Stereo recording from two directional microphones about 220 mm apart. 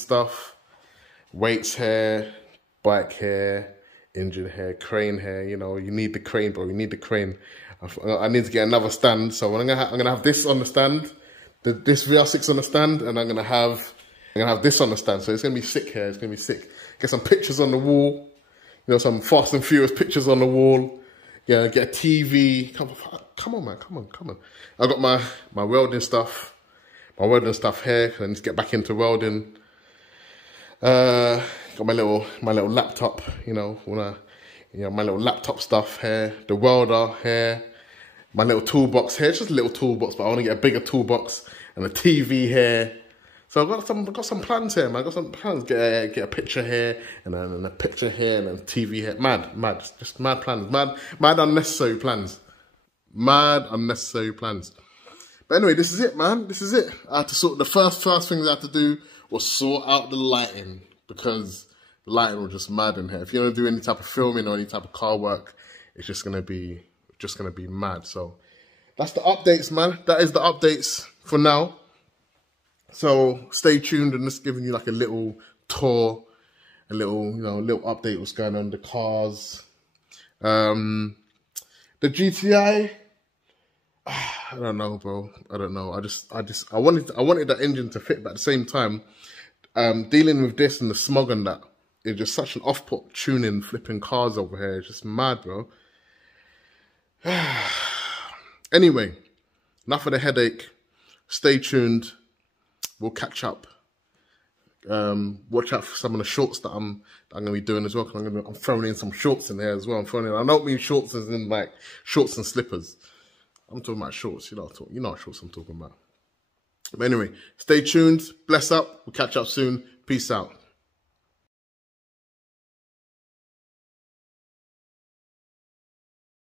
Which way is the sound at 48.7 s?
5° right (ahead or behind).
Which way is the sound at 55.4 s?
15° left (ahead or behind).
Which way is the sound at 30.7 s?
5° right (ahead or behind).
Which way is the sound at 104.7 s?
10° right (ahead or behind).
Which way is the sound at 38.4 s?
10° left (ahead or behind).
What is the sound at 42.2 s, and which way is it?
A man's voice, 5° left (ahead or behind).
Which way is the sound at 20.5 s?
10° left (ahead or behind).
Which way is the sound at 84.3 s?
5° left (ahead or behind).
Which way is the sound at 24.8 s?
Centre (ahead or behind).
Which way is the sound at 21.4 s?
25° left (ahead or behind).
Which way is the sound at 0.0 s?
5° right (ahead or behind).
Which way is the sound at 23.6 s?
15° left (ahead or behind).